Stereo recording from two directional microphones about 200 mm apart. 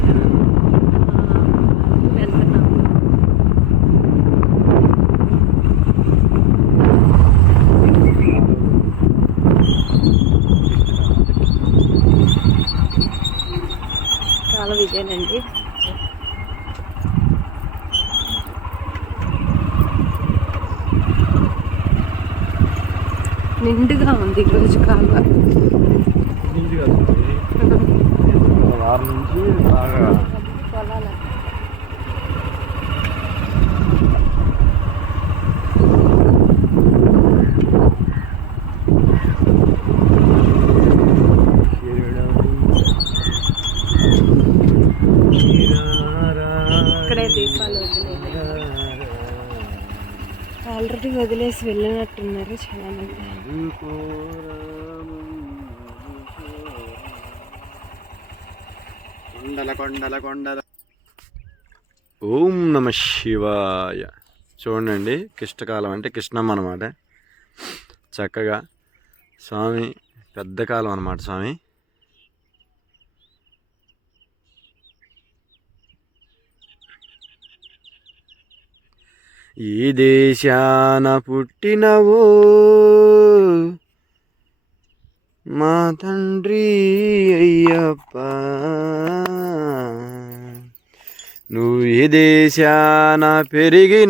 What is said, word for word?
చాలా ఇదేనండి. నిండుగా ఉంది ఈరోజు కాలువ. వారం నుంచి బాగా ఇక్కడే దీపాలు వదిలేదు. ఆల్రెడీ వదిలేసి వెళ్ళినట్టున్నారు చాలా మంది. కొండల కొండల కొండల. ఓం నమ శివాయ. చూడండి, కృష్ణకాలం అంటే కృష్ణమ్మ అనమాట. చక్కగా స్వామి పెద్ద కాలం అనమాట. స్వామి ఈ దేశాన పుట్టినవో మా తండ్రి అయ్యప్ప, నువ్వు ఏ దేశాన పెరిగిన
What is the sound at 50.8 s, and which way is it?
Speech, 40° right (ahead or behind).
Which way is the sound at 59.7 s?
60° left (ahead or behind).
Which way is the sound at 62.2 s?
5° right (ahead or behind).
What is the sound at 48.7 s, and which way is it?
Vehicle, 40° right (ahead or behind).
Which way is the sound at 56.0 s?
30° left (ahead or behind).